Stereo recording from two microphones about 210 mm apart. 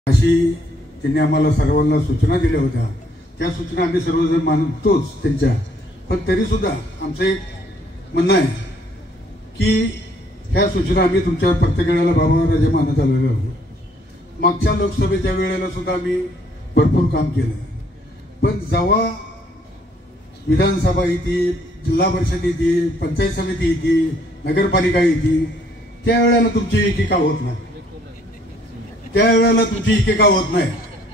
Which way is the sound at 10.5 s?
50° left (ahead or behind).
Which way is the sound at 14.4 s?
55° left (ahead or behind).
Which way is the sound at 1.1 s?
55° left (ahead or behind).